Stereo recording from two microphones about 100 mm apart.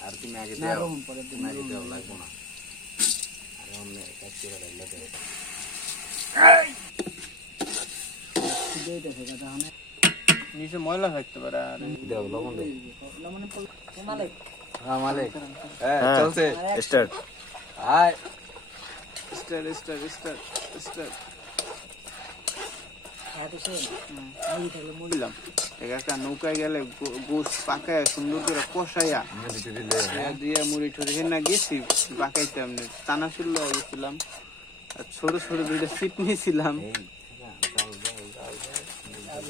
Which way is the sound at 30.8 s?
25° left (ahead or behind).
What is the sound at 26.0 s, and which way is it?
Speech, 10° left (ahead or behind).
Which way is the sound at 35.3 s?
25° left (ahead or behind).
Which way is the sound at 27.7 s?
25° left (ahead or behind).